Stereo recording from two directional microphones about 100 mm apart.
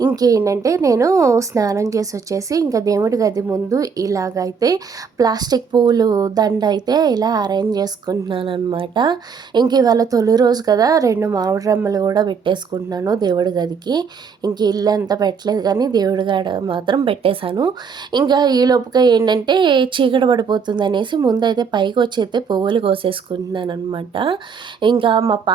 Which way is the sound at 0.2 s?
35° right (ahead or behind).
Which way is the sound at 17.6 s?
45° right (ahead or behind).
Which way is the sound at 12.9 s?
40° right (ahead or behind).